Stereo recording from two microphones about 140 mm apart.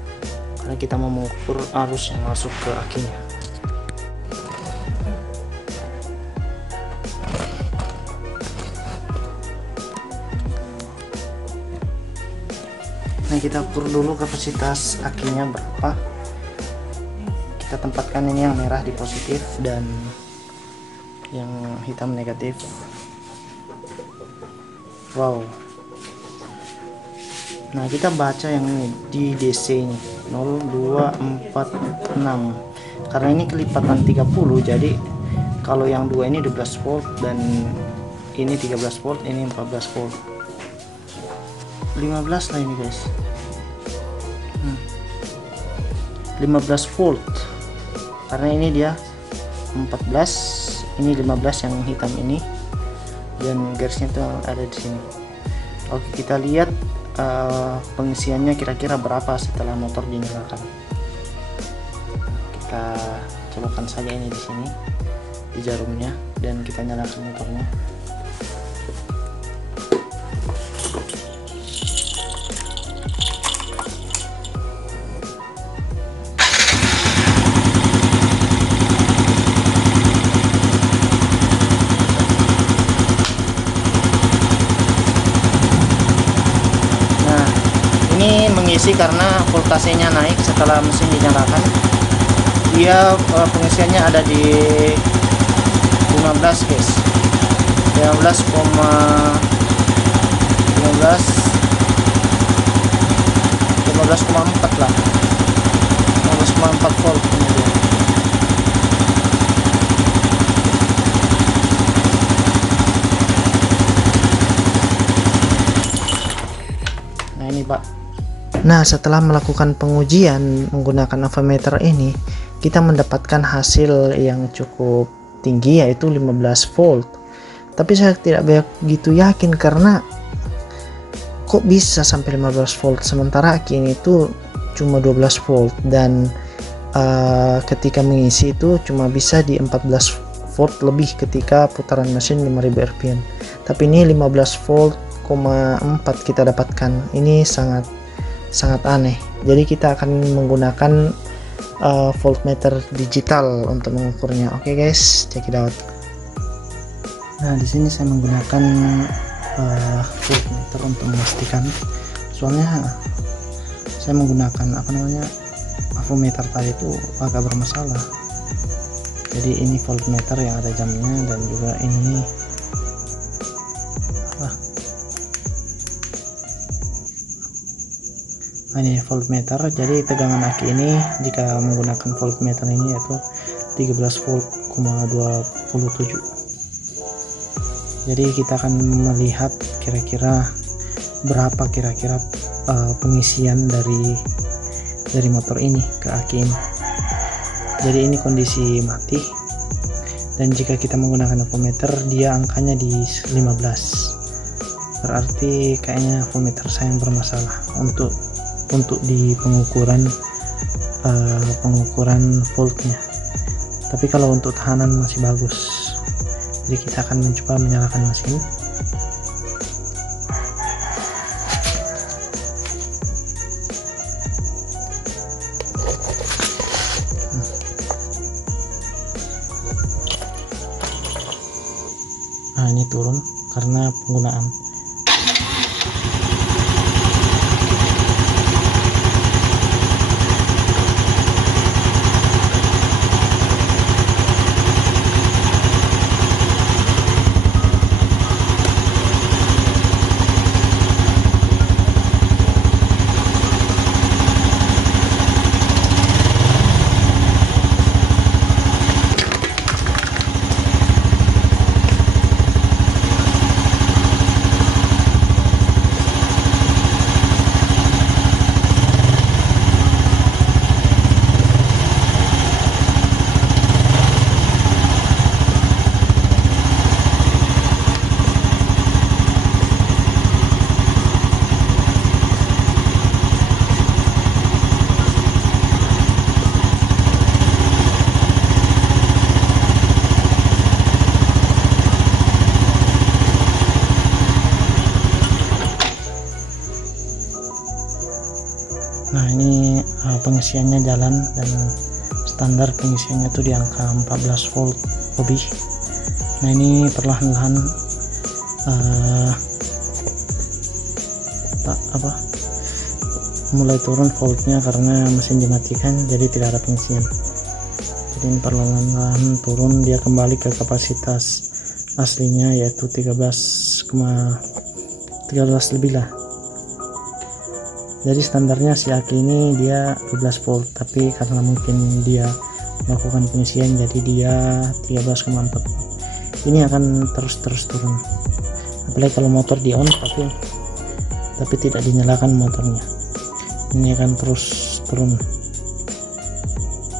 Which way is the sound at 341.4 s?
30° right (ahead or behind).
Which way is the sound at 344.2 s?
25° right (ahead or behind).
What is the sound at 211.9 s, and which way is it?
Speech, 15° right (ahead or behind).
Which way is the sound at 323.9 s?
15° right (ahead or behind).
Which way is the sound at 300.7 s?
10° right (ahead or behind).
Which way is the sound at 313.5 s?
15° right (ahead or behind).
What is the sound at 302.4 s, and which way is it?
Cricket, 5° right (ahead or behind).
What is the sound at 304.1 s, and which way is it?
Speech, 5° right (ahead or behind).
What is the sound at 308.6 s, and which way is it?
Speech, 15° right (ahead or behind).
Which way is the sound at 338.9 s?
30° right (ahead or behind).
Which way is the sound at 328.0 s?
20° right (ahead or behind).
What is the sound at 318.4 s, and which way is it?
Speech, 15° right (ahead or behind).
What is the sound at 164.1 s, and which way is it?
Speech, 5° right (ahead or behind).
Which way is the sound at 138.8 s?
Centre (ahead or behind).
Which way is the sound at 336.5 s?
25° right (ahead or behind).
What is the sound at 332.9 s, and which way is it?
Speech, 20° right (ahead or behind).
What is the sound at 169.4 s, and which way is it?
Speech, 10° right (ahead or behind).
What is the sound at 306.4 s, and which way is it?
Cricket, 5° right (ahead or behind).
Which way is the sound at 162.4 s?
Centre (ahead or behind).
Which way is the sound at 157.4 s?
20° right (ahead or behind).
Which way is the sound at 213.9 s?
15° right (ahead or behind).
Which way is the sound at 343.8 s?
30° right (ahead or behind).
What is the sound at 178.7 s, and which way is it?
Speech, 10° right (ahead or behind).